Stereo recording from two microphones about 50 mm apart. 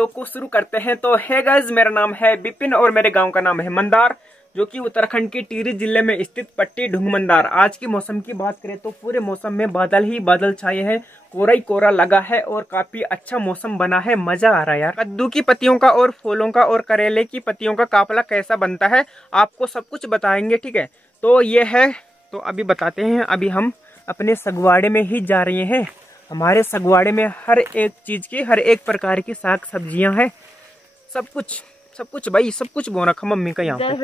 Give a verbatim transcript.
को शुरू करते हैं। तो हे गाइस, मेरा नाम है विपिन और मेरे गांव का नाम है मंदार, जो कि उत्तराखंड के टिहरी जिले में स्थित पट्टी ढूंगमंदार। आज के मौसम की बात करें तो पूरे मौसम में बादल ही बादल छाए हैं, कोरा ही कोरा लगा है और काफी अच्छा मौसम बना है। मजा आ रहा है यार। कद्दू की पत्तियों का और फूलों का और करेले की पत्तियों का काफला कैसा बनता है आपको सब कुछ बताएंगे, ठीक है। तो ये है, तो अभी बताते हैं। अभी हम अपने सगवाड़े में ही जा रहे हैं। हमारे सगवाड़े में हर एक चीज की, हर एक प्रकार की साग सब्जियां हैं, सब कुछ सब कुछ भाई सब कुछ बो रखा मम्मी का यहाँ पे।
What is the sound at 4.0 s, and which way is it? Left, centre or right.
Speech, left.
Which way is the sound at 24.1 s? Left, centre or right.
Left.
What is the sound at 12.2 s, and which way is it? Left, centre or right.
Speech, left.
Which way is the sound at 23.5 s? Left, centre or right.
Left.